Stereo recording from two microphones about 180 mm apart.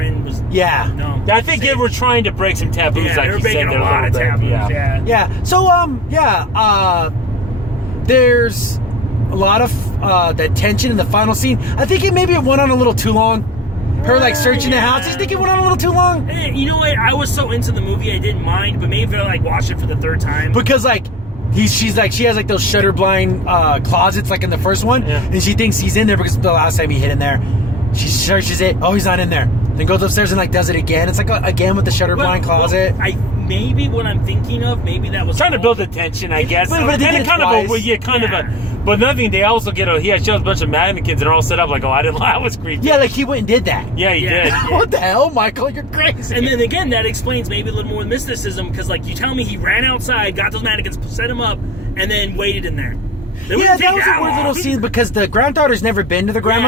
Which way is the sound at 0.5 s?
50° left (ahead or behind).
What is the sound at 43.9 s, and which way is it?
Speech, 30° left (ahead or behind).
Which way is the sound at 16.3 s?
70° left (ahead or behind).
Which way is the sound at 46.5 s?
70° left (ahead or behind).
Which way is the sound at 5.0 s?
50° left (ahead or behind).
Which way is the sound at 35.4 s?
30° left (ahead or behind).